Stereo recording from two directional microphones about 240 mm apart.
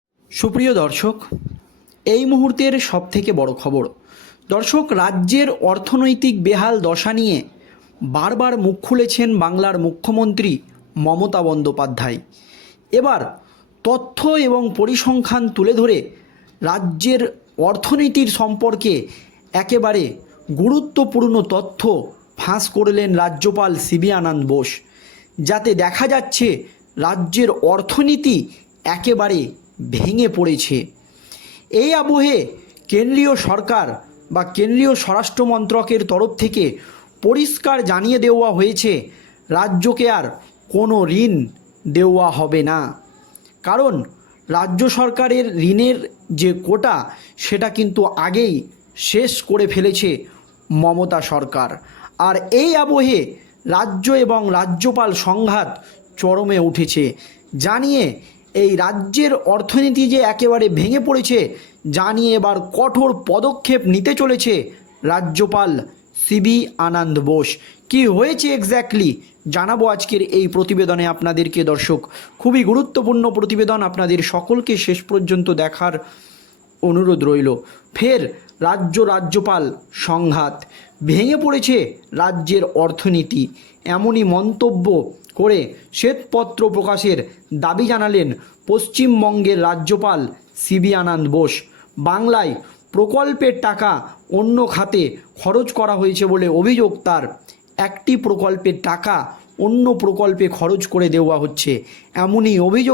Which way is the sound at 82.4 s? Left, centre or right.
Left.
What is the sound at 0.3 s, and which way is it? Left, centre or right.
A man's voice, left.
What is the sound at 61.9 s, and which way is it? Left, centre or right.
A man's voice, left.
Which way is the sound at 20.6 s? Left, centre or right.
Left.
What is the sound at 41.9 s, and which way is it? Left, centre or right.
A man's voice, left.